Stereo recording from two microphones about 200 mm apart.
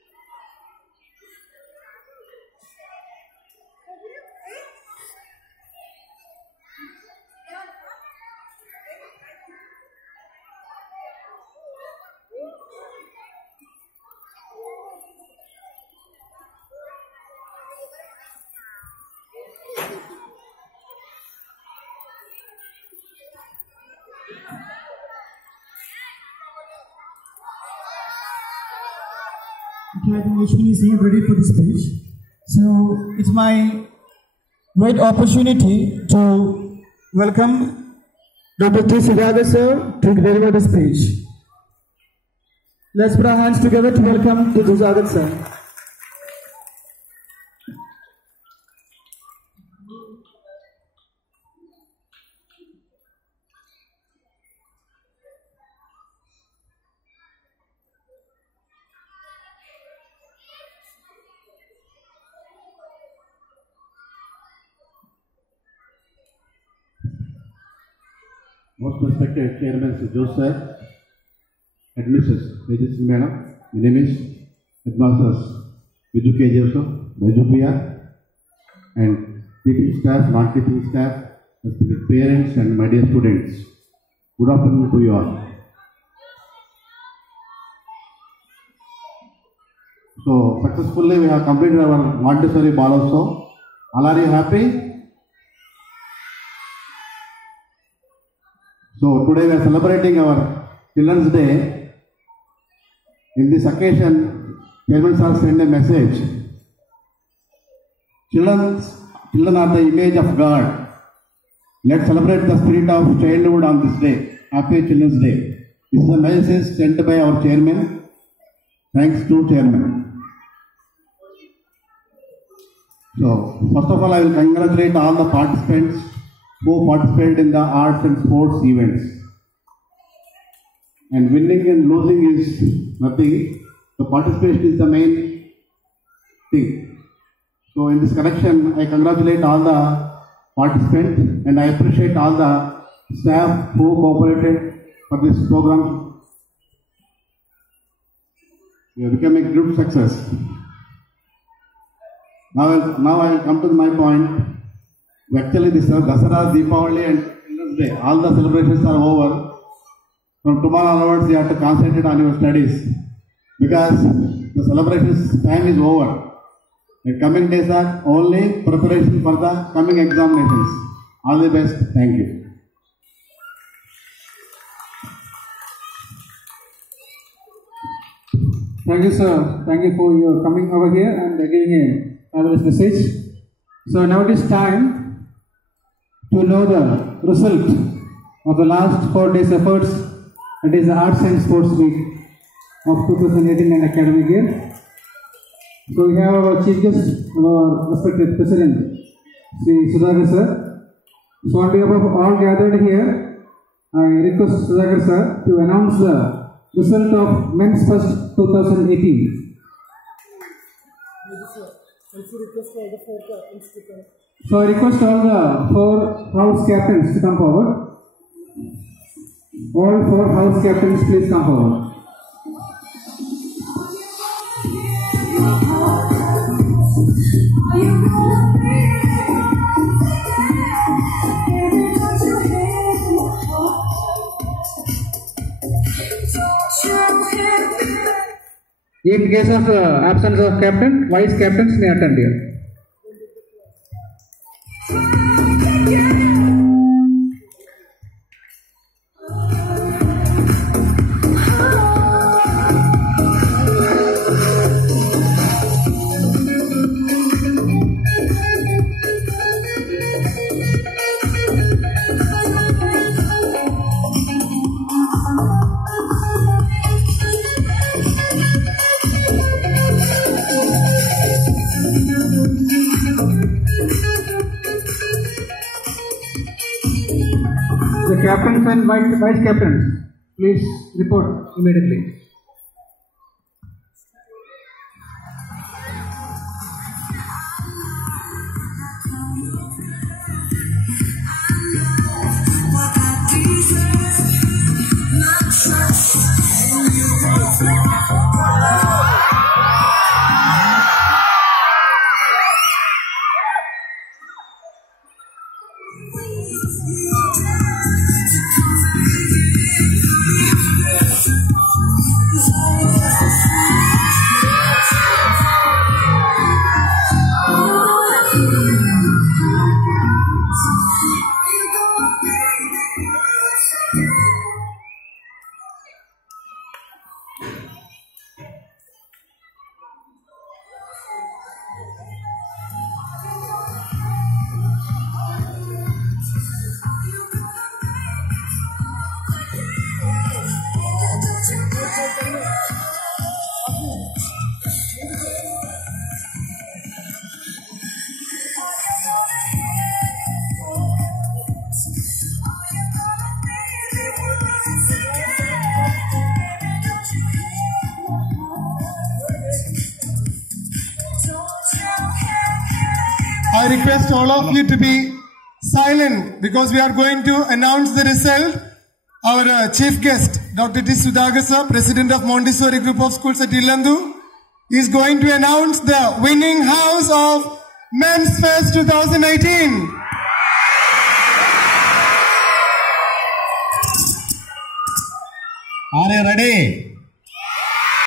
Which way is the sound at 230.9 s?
25° right (ahead or behind).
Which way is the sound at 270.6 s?
60° right (ahead or behind).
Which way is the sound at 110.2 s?
35° right (ahead or behind).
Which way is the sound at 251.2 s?
45° right (ahead or behind).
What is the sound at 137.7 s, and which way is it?
A man's voice, 30° right (ahead or behind).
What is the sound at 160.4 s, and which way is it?
A man's voice, 35° right (ahead or behind).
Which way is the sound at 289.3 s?
30° left (ahead or behind).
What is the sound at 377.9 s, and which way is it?
Speech, 40° right (ahead or behind).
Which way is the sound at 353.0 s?
45° right (ahead or behind).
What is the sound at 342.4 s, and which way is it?
Music, 45° right (ahead or behind).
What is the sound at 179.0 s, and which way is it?
A man's voice, 35° right (ahead or behind).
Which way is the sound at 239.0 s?
50° right (ahead or behind).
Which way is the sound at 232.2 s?
35° right (ahead or behind).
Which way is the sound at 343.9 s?
65° right (ahead or behind).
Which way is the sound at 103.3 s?
30° right (ahead or behind).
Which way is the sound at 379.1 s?
60° right (ahead or behind).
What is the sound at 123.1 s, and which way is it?
A man's voice, 35° right (ahead or behind).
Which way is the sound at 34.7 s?
25° right (ahead or behind).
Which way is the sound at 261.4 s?
50° right (ahead or behind).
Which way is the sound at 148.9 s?
35° right (ahead or behind).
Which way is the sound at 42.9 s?
50° right (ahead or behind).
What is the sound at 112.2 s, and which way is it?
A man's voice, 35° right (ahead or behind).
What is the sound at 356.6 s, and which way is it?
Music, 40° right (ahead or behind).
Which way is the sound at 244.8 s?
55° right (ahead or behind).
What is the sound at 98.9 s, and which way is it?
A man's voice, 30° right (ahead or behind).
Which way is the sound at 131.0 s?
30° right (ahead or behind).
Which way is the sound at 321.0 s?
40° left (ahead or behind).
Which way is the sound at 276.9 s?
30° right (ahead or behind).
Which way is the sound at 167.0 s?
40° right (ahead or behind).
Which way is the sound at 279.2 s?
5° left (ahead or behind).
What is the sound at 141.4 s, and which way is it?
A man's voice, 30° right (ahead or behind).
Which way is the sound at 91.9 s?
25° right (ahead or behind).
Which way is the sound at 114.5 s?
35° right (ahead or behind).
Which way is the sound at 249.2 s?
50° right (ahead or behind).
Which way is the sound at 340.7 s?
45° right (ahead or behind).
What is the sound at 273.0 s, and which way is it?
Music, 45° right (ahead or behind).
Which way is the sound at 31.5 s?
50° right (ahead or behind).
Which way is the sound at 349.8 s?
45° right (ahead or behind).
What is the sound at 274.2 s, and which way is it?
Music, 45° right (ahead or behind).